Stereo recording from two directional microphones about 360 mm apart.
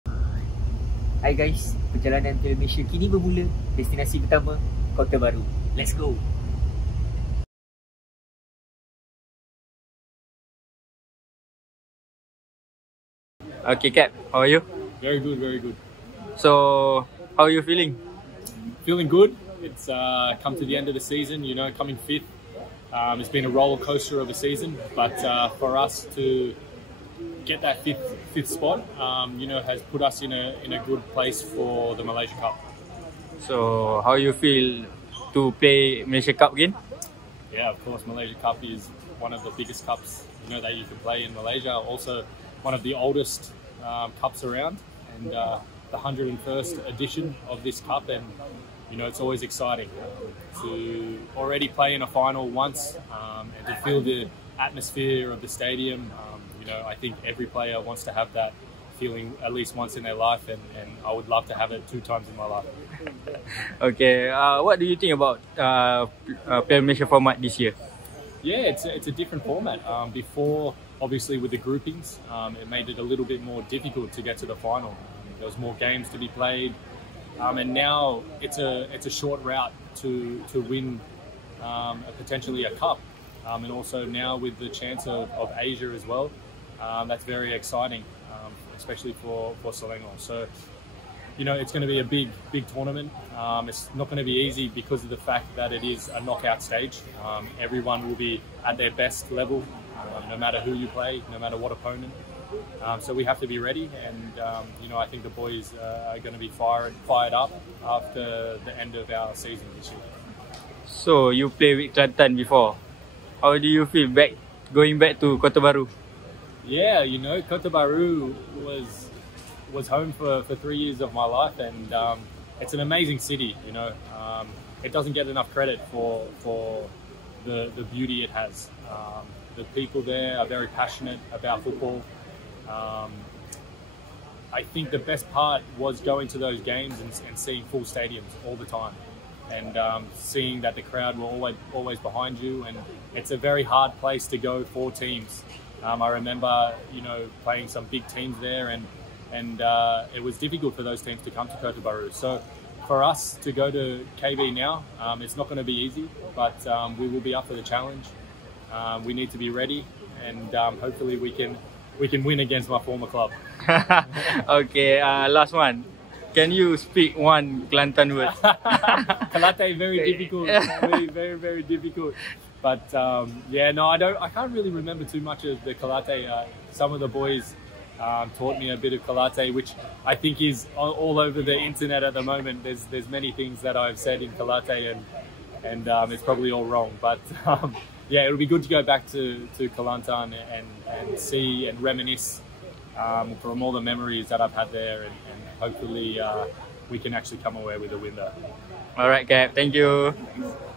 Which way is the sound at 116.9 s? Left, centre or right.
Centre.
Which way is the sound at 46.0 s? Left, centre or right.
Centre.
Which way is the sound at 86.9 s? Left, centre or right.
Centre.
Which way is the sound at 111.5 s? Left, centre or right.
Centre.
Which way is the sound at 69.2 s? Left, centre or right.
Centre.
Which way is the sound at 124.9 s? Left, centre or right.
Centre.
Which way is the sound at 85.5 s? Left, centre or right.
Centre.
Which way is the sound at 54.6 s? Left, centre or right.
Centre.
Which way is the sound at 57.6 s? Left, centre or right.
Centre.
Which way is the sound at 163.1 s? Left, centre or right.
Centre.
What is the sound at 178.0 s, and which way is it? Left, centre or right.
Speech, centre.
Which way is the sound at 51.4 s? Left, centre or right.
Centre.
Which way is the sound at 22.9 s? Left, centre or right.
Centre.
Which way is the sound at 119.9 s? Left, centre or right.
Centre.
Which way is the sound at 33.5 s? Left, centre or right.
Centre.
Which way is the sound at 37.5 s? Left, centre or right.
Centre.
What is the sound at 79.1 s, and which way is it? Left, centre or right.
Speech, centre.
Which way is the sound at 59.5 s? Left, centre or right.
Centre.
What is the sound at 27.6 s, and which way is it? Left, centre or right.
Speech, centre.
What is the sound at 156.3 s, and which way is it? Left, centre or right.
Speech, centre.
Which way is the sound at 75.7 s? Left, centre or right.
Centre.